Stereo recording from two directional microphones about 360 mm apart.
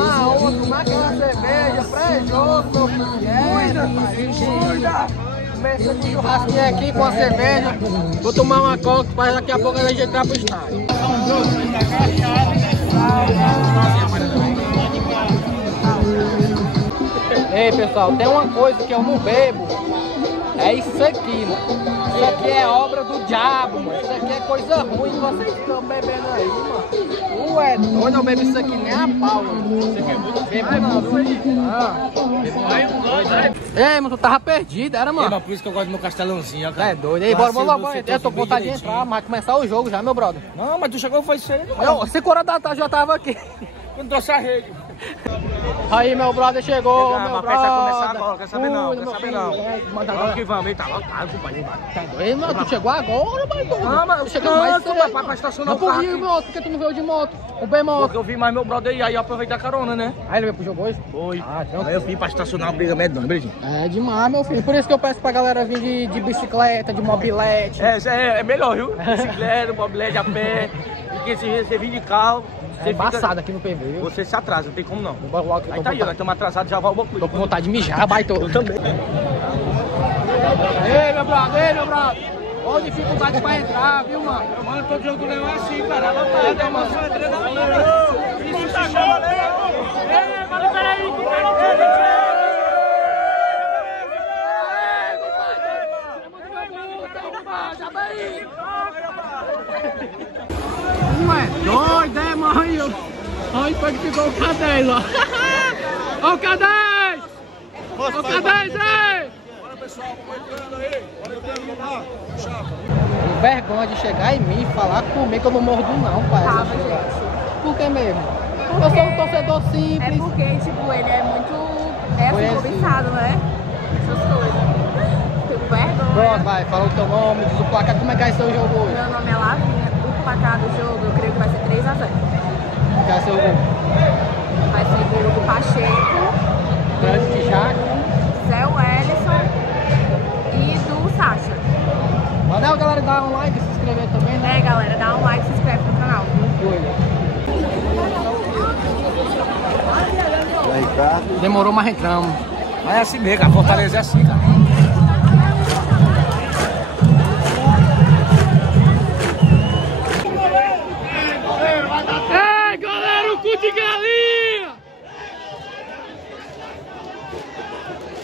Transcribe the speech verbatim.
Ah, vamos tomar aquela cerveja pré-jogo, meu filho. Cuida! Começando um churrasquinho aqui com a cerveja. Vou tomar uma coca para daqui a pouco a gente entrar pro estádio. Ei, pessoal, tem uma coisa que eu não bebo. É isso aqui, mano. Isso aqui é obra do diabo, mano. Isso aqui é coisa ruim que vocês estão bebendo aí, mano. Ué, doido, eu bebo isso aqui nem a pau, mano. Isso aqui é muito bebo, não, isso aí. Ah, ei, mano, tu tava perdido, era, mano. É, mas por isso que eu gosto do meu castelãozinho, cara. É doido. Ei, bora, bora, bora. Eu tô com vontade de entrar, mas começar o jogo já, meu brother. Não, mas tu chegou, foi cedo. Eu, cinco horas da tarde já tava aqui. Quando trouxe a rede. Aí, meu brother chegou, meu brother. Vai começar agora, quer saber não, quer saber não. Vamos que vamos, tá lotado, compadre. Tá doido, mano, tu chegou agora, mas doido. Não, mas eu chegou mais cedo. Papai, pra estacionar o carro aqui. Por que tu não veio de moto? O bem moto. Porque eu vi mais meu brother aí, aí eu aproveitei a carona, né? Aí ele veio pro jogo hoje? Foi. Ah, então. Aí eu vim pra estacionar o briga medonho, Bridinho. É demais, meu filho. Por isso que eu peço pra galera vir de, de bicicleta, de mobilete. É, é, é melhor, viu? Bicicleta, mobilete, a pé. Porque se você vir de carro... É embaçado aqui no P V. Você se atrasa, não tem como não. Logo, aí tá aí, nós estamos atrasados, já vai o banco. Tô com vontade de mijar, baita. Eu também. Ei, meu brother, ei, meu brother. Olha dificuldade pra entrar, viu, mano? Eu mando todo jogo do Leão é assim, cara. Ela tá, é uma só treinamento. Isso se chama Leão. Ei, mas peraí, que cara. Ué, doido, é, mãe? Olha foi que ficou o K dez, ó. Ó o K dez! Ó o K dez, ei! Bora, pessoal, vamos entrando aí. Bora entrando, vamos lá. Chapa. Vergonha de chegar em mim e falar comigo que eu não mordo não, pai. Tava, gente. Por que mesmo? Porque eu sou um torcedor simples. É porque, tipo, ele é muito... É assim, cobiçado, né? Essas coisas. Fico vergonha. Pronto, vai, fala o teu nome, diz o placar. Como é que vai ser o jogo hoje? Meu nome é Lavinha. O placar do jogo, eu creio que vai ser três a zero. Qual vai ser o gol? Vai ser o gol do Pacheco, Grande Jaque, Zé Wellison e do Sacha. Manda aí, galera, dar um like e se inscrever também, né? É, galera, dá um like e se inscreve no canal. Demorou, mas entramos. Mas é assim mesmo, a Fortaleza é assim, cara. De galinha!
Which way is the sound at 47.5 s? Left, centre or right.
Centre.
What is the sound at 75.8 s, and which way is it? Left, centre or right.
Speech, centre.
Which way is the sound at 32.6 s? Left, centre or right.
Right.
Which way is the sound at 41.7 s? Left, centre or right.
Centre.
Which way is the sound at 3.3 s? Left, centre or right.
Centre.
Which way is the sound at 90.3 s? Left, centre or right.
Centre.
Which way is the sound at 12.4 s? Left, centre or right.
Left.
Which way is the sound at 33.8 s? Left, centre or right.
Centre.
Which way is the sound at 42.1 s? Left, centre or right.
Centre.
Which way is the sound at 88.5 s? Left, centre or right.
Centre.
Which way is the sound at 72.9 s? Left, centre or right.
Centre.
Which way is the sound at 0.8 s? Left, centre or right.
Centre.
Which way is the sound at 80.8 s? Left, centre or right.
Centre.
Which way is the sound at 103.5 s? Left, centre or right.
Centre.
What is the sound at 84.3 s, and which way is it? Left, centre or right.
Speech, centre.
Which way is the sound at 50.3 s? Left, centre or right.
Centre.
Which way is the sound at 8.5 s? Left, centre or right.
Centre.